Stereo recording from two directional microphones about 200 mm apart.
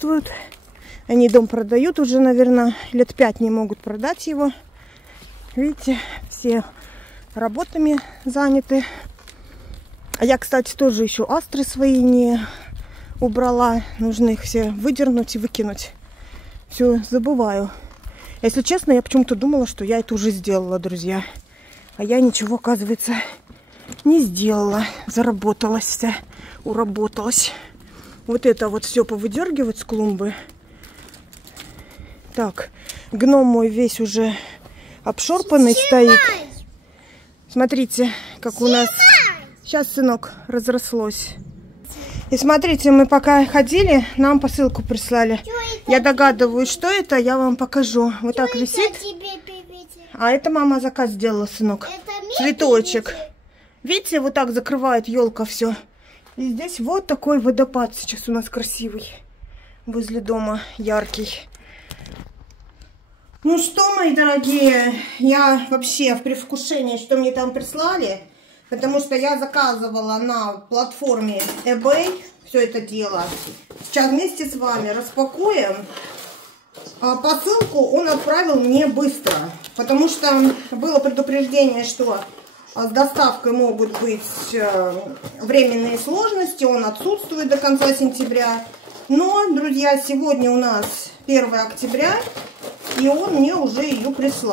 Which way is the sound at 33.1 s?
5° left (ahead or behind).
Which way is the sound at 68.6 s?
60° right (ahead or behind).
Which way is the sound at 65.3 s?
50° right (ahead or behind).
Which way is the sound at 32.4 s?
5° right (ahead or behind).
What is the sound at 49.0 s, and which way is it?
Child singing, 30° right (ahead or behind).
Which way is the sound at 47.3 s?
Centre (ahead or behind).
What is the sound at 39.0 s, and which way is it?
Children playing, 45° right (ahead or behind).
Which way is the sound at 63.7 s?
50° right (ahead or behind).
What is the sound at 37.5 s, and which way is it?
Speech, 5° left (ahead or behind).